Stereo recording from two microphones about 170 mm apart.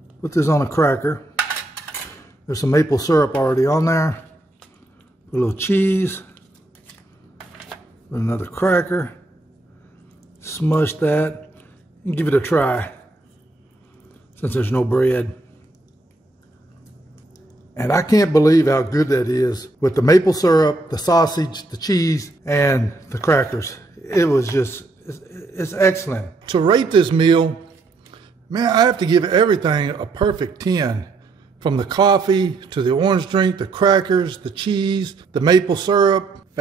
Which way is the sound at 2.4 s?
20° left (ahead or behind).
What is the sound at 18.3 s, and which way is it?
Speech, 20° left (ahead or behind).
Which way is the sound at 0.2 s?
20° left (ahead or behind).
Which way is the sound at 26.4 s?
25° right (ahead or behind).